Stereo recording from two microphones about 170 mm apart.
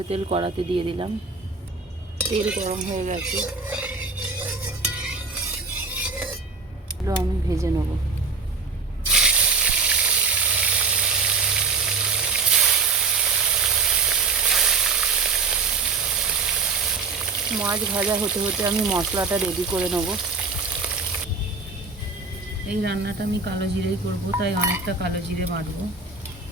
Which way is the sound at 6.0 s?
5° right (ahead or behind).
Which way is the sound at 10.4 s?
5° right (ahead or behind).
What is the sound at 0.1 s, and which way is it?
Speech, 35° right (ahead or behind).